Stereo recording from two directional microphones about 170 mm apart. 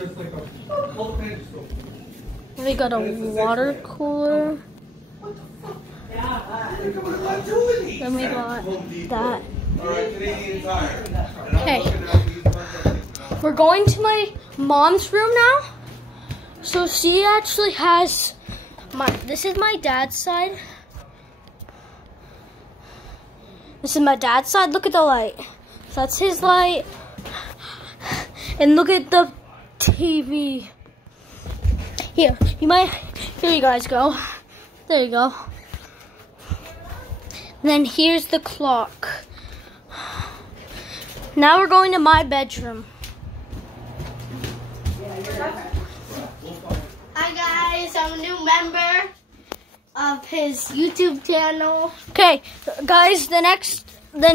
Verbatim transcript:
We got a water cooler. Then we got that. Okay. We're going to my mom's room now. So she actually has my, this is my dad's side. This is my dad's side. Look at the light. So that's his light. And look at the T V. Here, you might, here you guys go. There you go. And then here's the clock. Now we're going to my bedroom. Hi guys, I'm a new member of his YouTube channel. Okay, guys, the next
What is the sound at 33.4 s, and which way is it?
A woman's voice, 10° left (ahead or behind).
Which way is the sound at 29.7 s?
10° right (ahead or behind).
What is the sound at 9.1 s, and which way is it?
Speech, 10° left (ahead or behind).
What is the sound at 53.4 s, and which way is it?
A woman's voice, 5° right (ahead or behind).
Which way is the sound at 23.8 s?
Centre (ahead or behind).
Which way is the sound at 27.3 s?
Centre (ahead or behind).